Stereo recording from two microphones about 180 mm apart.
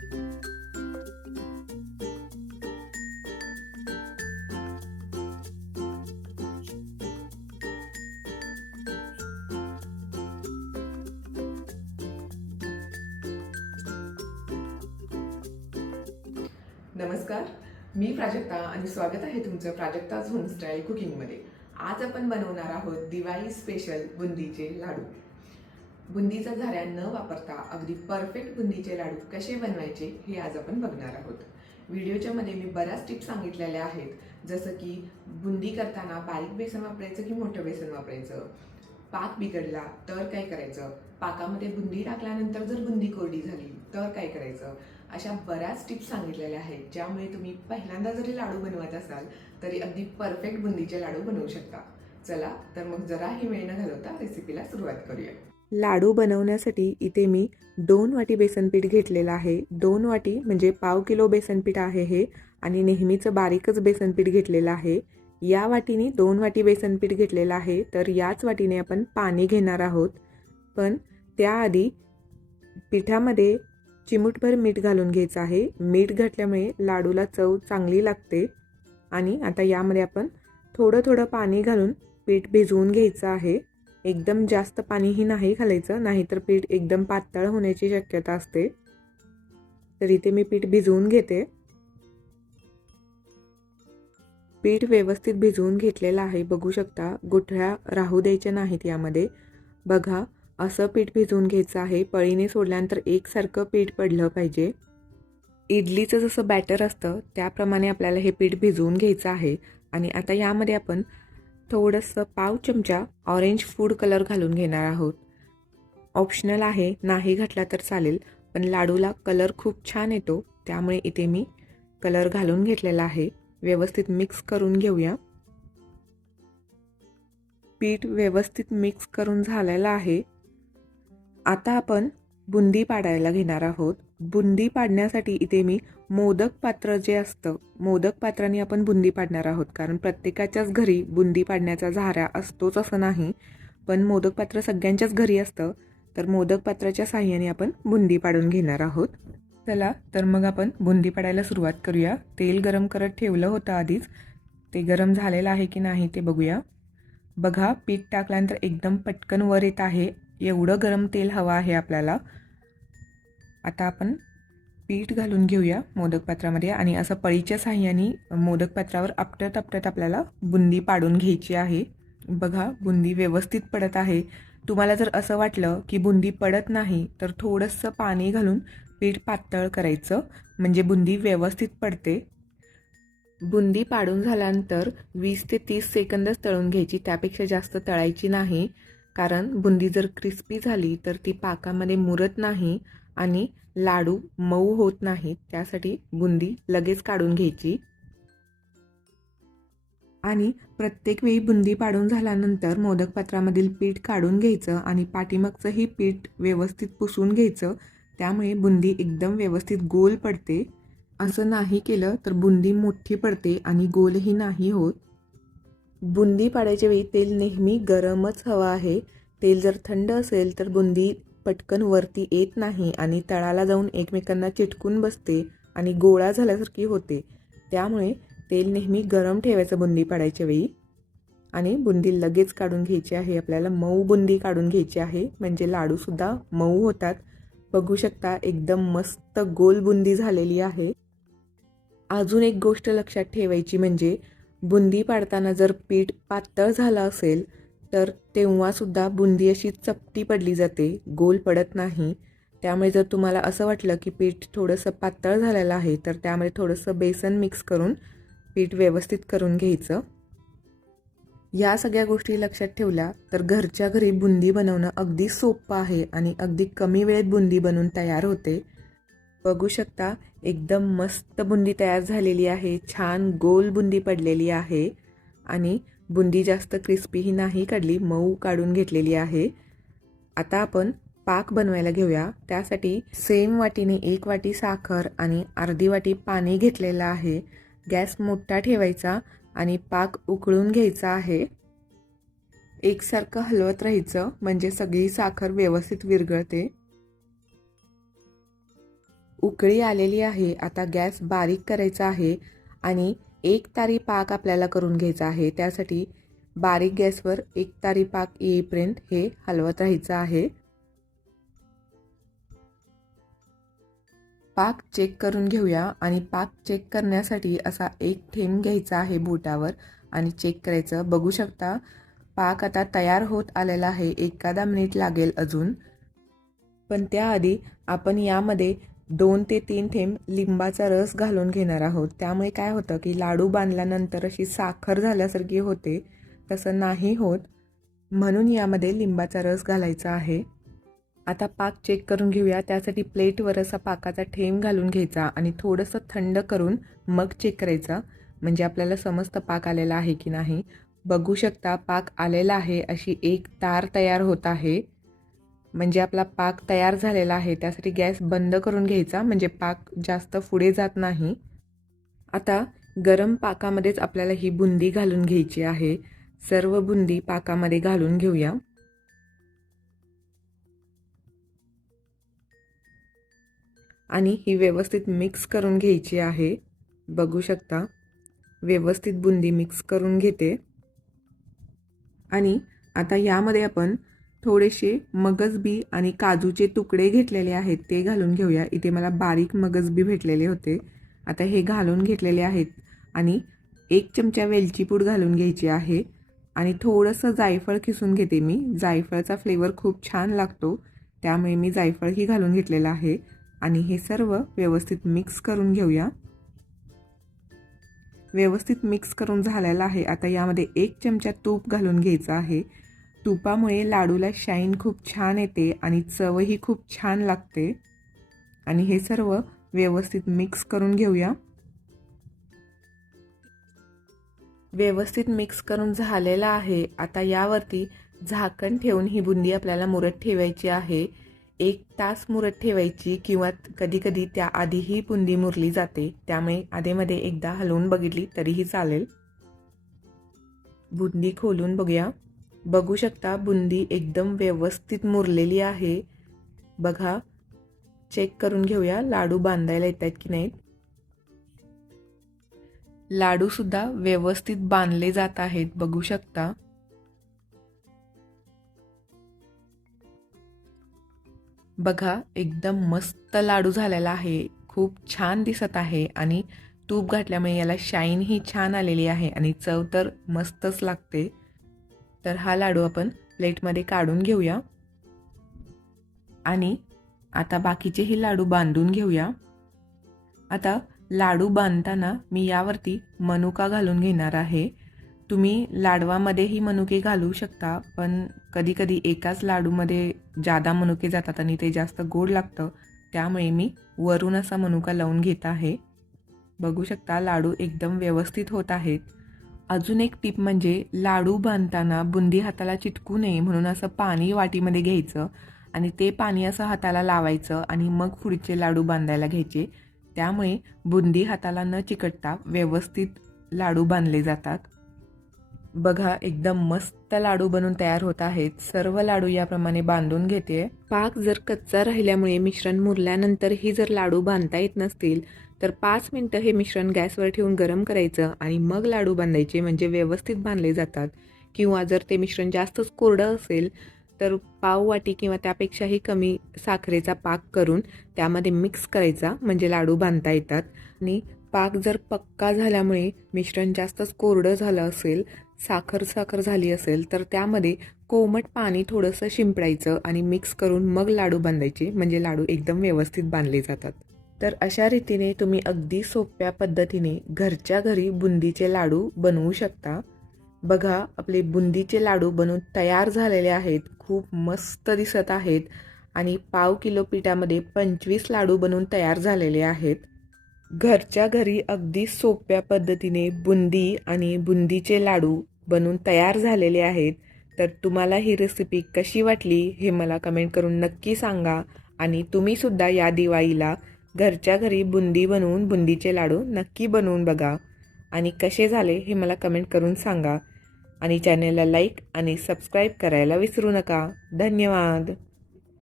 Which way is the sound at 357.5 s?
5° left (ahead or behind).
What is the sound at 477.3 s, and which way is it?
A woman's voice, 15° left (ahead or behind).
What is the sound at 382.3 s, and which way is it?
Speech, 15° left (ahead or behind).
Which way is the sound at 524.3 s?
10° left (ahead or behind).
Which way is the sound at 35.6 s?
Centre (ahead or behind).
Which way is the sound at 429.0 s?
15° left (ahead or behind).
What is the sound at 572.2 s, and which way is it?
Speech, 10° left (ahead or behind).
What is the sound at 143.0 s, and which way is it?
Speech, 5° left (ahead or behind).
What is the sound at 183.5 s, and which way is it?
A woman's voice, 15° left (ahead or behind).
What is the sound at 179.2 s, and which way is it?
A woman's voice, 15° left (ahead or behind).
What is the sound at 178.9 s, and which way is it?
Speech, centre (ahead or behind).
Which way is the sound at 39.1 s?
Centre (ahead or behind).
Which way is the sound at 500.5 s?
10° left (ahead or behind).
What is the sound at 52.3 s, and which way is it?
Speech, centre (ahead or behind).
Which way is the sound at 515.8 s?
15° left (ahead or behind).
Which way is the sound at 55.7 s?
15° left (ahead or behind).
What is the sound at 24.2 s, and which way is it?
Speech, centre (ahead or behind).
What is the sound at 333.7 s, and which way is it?
Speech, 15° left (ahead or behind).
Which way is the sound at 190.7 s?
15° left (ahead or behind).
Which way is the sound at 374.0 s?
10° left (ahead or behind).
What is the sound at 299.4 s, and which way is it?
A woman's voice, 20° left (ahead or behind).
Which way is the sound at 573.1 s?
10° left (ahead or behind).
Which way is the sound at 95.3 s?
10° left (ahead or behind).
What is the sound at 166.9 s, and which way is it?
A woman's voice, 15° left (ahead or behind).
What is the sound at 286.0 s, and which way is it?
A woman's voice, 15° left (ahead or behind).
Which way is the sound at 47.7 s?
Centre (ahead or behind).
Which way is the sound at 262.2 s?
15° left (ahead or behind).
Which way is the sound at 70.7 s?
10° left (ahead or behind).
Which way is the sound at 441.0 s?
15° left (ahead or behind).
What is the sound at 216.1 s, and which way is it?
A woman's voice, 10° left (ahead or behind).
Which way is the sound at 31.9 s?
Centre (ahead or behind).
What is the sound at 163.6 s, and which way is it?
Speech, 15° left (ahead or behind).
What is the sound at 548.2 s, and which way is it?
A woman's voice, 10° left (ahead or behind).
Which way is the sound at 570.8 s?
10° left (ahead or behind).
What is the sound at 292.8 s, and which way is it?
A woman's voice, 15° left (ahead or behind).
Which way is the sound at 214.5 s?
20° left (ahead or behind).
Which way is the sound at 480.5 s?
15° left (ahead or behind).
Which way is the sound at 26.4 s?
Centre (ahead or behind).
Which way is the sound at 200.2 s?
15° left (ahead or behind).